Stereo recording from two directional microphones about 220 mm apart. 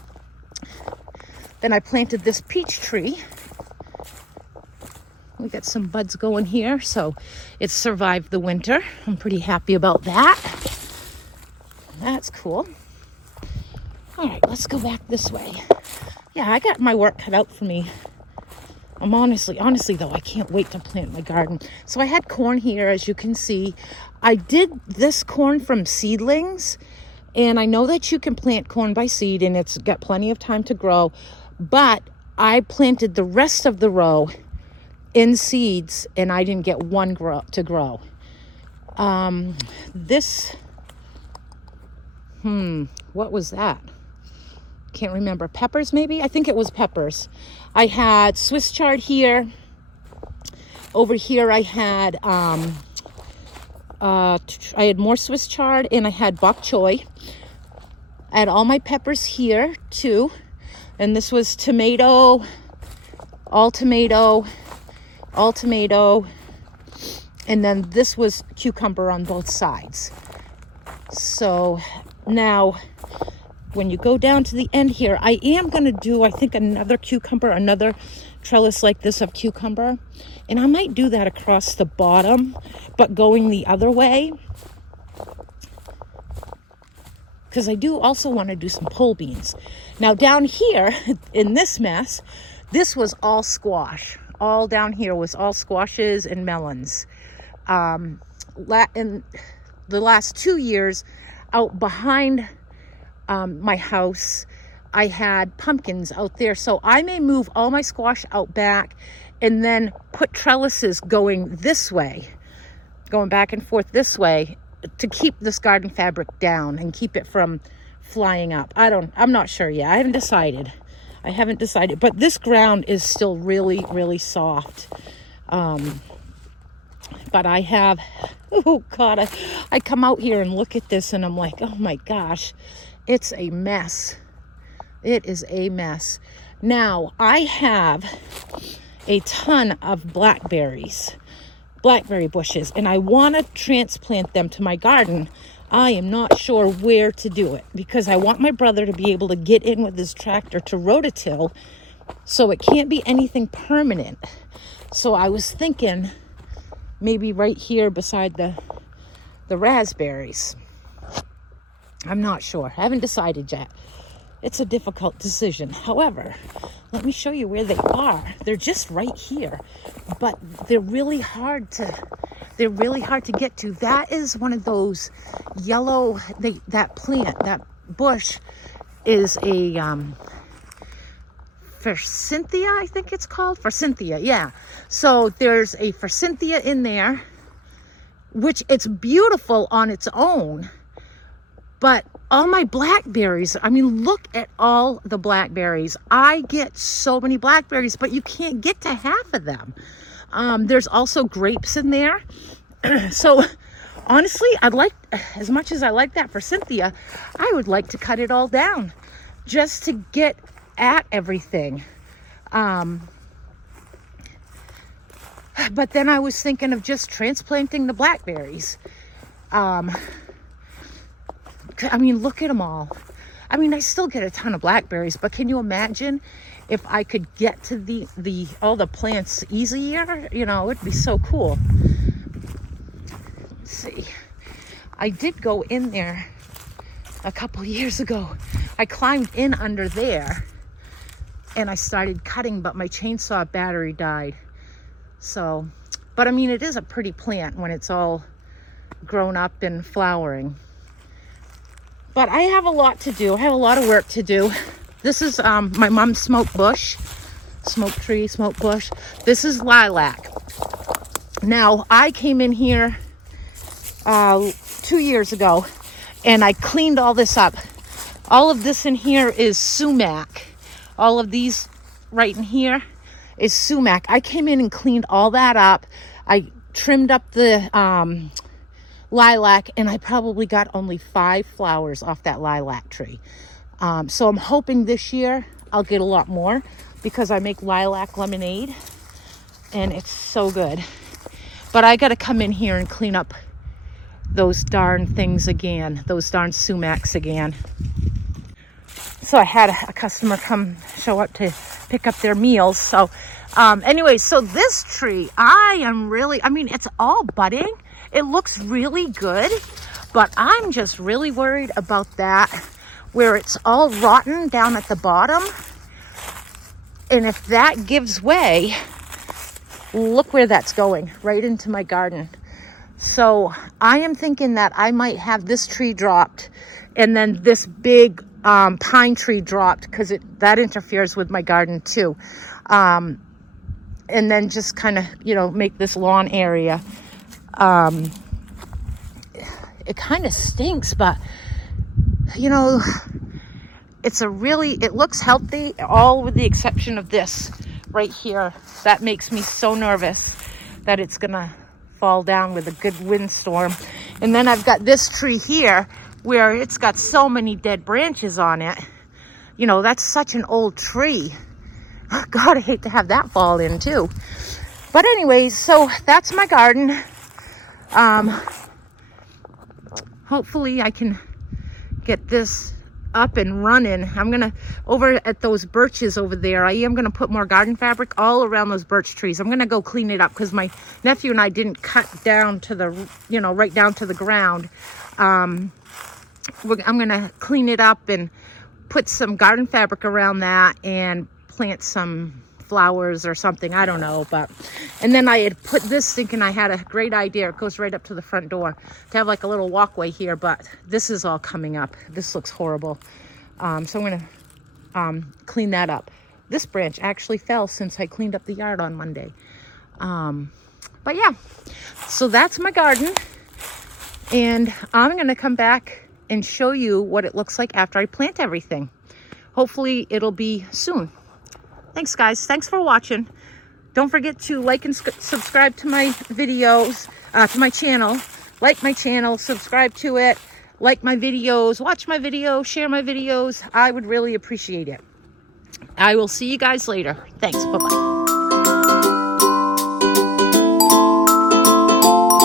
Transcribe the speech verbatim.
Then I planted this peach tree. We got some buds going here, so it's survived the winter. I'm pretty happy about that. That's cool. All right, let's go back this way. Yeah, I got my work cut out for me. I'm honestly, honestly though, I can't wait to plant my garden. So I had corn here, as you can see. I did this corn from seedlings, and I know that you can plant corn by seed, and it's got plenty of time to grow, but I planted the rest of the row in seeds, and I didn't get one grow to grow. Um, this, hmm, what was that? Can't remember. Peppers, maybe? I think it was peppers. I had Swiss chard here. Over here I had, um, uh, I had more Swiss chard, and I had bok choy. I had all my peppers here too. And this was tomato, all tomato, all tomato. And then this was cucumber on both sides. So now, when you go down to the end here, I am going to do, I think, another cucumber, another trellis like this of cucumber. And I might do that across the bottom, but going the other way. Because I do also want to do some pole beans. Now down here, in this mess, this was all squash. All down here was all squashes and melons. Um, in the last two years, out behind Um, my house, I had pumpkins out there, so I may move all my squash out back and then put trellises going this way, going back and forth this way, to keep this garden fabric down and keep it from flying up. I don't, I'm not sure yet. I haven't decided. I haven't decided, but this ground is still really, really soft. Um, but I have, oh God, I, I come out here and look at this and I'm like, oh my gosh. It's a mess. It is a mess. Now, I have a ton of blackberries, blackberry bushes, and I want to transplant them to my garden. I am not sure where to do it because I want my brother to be able to get in with his tractor to rototill, so it can't be anything permanent. So I was thinking maybe right here beside the, the raspberries. I'm not sure. I haven't decided yet. It's a difficult decision. However, let me show you where they are. They're just right here, but they're really hard to, they're really hard to get to. That is one of those yellow, they, that plant, that bush is a, um, Forsythia, I think it's called. Forsythia, yeah. So there's a Forsythia in there, which it's beautiful on its own. But all my blackberries, I mean, look at all the blackberries. I get so many blackberries, but you can't get to half of them. Um, there's also grapes in there. So honestly, I'd like, as much as I like that Forsythia, I would like to cut it all down just to get at everything. Um, but then I was thinking of just transplanting the blackberries. Um... I mean, look at them all. I mean, I still get a ton of blackberries, but can you imagine if I could get to the, the all the plants easier? You know, it'd be so cool. Let's see. I did go in there a couple years ago. I climbed in under there and I started cutting, but my chainsaw battery died. So, but I mean, it is a pretty plant when it's all grown up and flowering. But I have a lot to do. I have a lot of work to do. This is um, my mom's smoke bush, smoke tree, smoke bush. This is lilac. Now, I came in here uh, two years ago and I cleaned all this up. All of this in here is sumac. All of these right in here is sumac. I came in and cleaned all that up. I trimmed up the um, lilac and I probably got only five flowers off that lilac tree. Um, so I'm hoping this year I'll get a lot more because I make lilac lemonade and it's so good. But I got to come in here and clean up those darn things again, those darn sumacs again. So I had a customer come show up to pick up their meals. So um, anyway, so this tree, I am really, I mean, it's all budding. It looks really good, but I'm just really worried about that where it's all rotten down at the bottom. And if that gives way, look where that's going, right into my garden. So I am thinking that I might have this tree dropped and then this big um, pine tree dropped because it that interferes with my garden too. Um, and then just kind of, you know, make this lawn area. Um, it kind of stinks, but you know, it's a really, it looks healthy, all with the exception of this right here. That makes me so nervous that it's gonna fall down with a good windstorm. And then I've got this tree here where it's got so many dead branches on it. You know, that's such an old tree. God, I hate to have that fall in too. But anyways, so that's my garden. Um, hopefully I can get this up and running. I'm gonna, over at those birches over there, I am gonna put more garden fabric all around those birch trees. I'm gonna go clean it up because my nephew and I didn't cut down to the, you know, right down to the ground. Um, we're, I'm gonna clean it up and put some garden fabric around that and plant some flowers or something, I don't know. But and then I had put this thinking I had a great idea. It goes right up to the front door to have like a little walkway here, but this is all coming up. This looks horrible. Um, so I'm gonna um, clean that up. This branch actually fell since I cleaned up the yard on Monday. Um, but yeah, so that's my garden, and I'm gonna come back and show you what it looks like after I plant everything. Hopefully it'll be soon. Thanks guys, thanks for watching. Don't forget to like and subscribe to my videos, uh, to my channel. Like my channel, subscribe to it, like my videos, watch my videos, share my videos. I would really appreciate it. I will see you guys later. Thanks, bye-bye.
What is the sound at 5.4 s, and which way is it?
Speech, 15° left (ahead or behind).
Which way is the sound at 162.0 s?
10° left (ahead or behind).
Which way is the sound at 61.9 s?
30° left (ahead or behind).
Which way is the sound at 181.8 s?
10° left (ahead or behind).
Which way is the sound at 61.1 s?
30° left (ahead or behind).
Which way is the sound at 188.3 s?
15° left (ahead or behind).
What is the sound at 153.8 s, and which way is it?
Speech, 15° left (ahead or behind).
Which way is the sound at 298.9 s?
Centre (ahead or behind).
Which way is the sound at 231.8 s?
10° left (ahead or behind).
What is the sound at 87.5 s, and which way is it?
Speech, 25° left (ahead or behind).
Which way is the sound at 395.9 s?
10° left (ahead or behind).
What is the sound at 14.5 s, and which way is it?
Speech, 20° left (ahead or behind).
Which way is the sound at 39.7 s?
65° left (ahead or behind).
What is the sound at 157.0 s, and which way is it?
Speech, 15° left (ahead or behind).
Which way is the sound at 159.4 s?
15° left (ahead or behind).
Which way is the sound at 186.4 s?
10° left (ahead or behind).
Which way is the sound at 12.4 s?
30° left (ahead or behind).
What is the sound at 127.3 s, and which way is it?
Speech, 30° left (ahead or behind).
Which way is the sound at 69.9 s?
15° left (ahead or behind).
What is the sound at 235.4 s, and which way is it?
Speech, 10° left (ahead or behind).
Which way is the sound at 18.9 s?
25° left (ahead or behind).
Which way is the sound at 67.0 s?
15° left (ahead or behind).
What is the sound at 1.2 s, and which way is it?
Speech, 15° left (ahead or behind).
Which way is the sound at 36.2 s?
10° left (ahead or behind).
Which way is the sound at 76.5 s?
35° left (ahead or behind).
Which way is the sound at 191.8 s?
15° left (ahead or behind).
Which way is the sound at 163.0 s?
20° left (ahead or behind).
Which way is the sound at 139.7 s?
25° left (ahead or behind).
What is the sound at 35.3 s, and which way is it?
A woman's voice, 55° left (ahead or behind).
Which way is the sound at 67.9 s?
25° left (ahead or behind).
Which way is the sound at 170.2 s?
25° left (ahead or behind).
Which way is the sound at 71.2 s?
20° left (ahead or behind).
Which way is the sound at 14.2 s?
15° left (ahead or behind).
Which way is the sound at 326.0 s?
15° left (ahead or behind).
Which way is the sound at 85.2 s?
15° right (ahead or behind).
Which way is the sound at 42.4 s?
15° left (ahead or behind).